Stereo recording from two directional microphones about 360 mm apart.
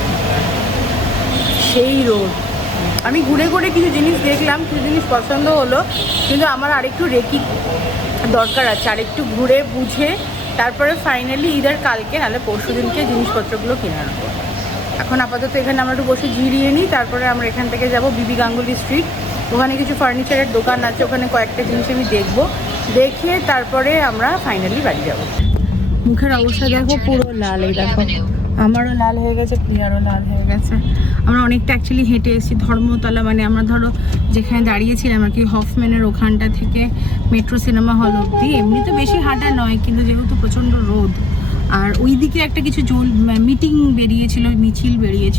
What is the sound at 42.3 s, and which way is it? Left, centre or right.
Speech, centre.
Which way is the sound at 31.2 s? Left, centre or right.
Centre.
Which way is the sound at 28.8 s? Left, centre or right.
Centre.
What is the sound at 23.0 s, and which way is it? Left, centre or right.
Speech, centre.